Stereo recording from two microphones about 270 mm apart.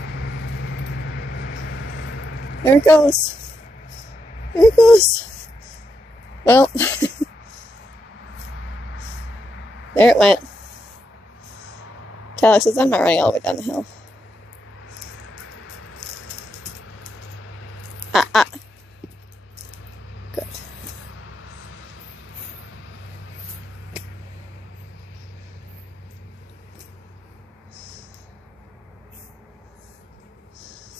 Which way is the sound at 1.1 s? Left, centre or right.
Left.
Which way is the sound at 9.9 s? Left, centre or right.
Centre.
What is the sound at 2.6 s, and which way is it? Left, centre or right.
Speech, centre.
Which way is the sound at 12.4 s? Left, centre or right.
Centre.